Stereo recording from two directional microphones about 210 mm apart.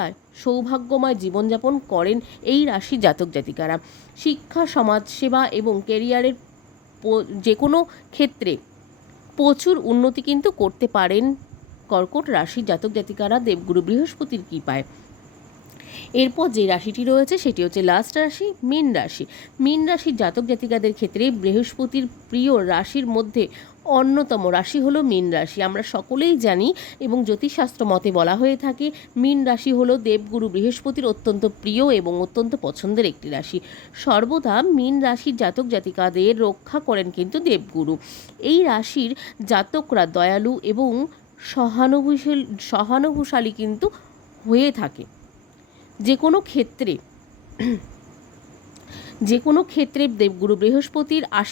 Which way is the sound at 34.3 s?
55° left (ahead or behind).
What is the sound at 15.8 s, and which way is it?
A woman's voice, 35° left (ahead or behind).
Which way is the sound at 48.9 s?
50° left (ahead or behind).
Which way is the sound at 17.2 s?
50° left (ahead or behind).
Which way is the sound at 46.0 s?
50° left (ahead or behind).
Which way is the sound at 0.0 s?
55° left (ahead or behind).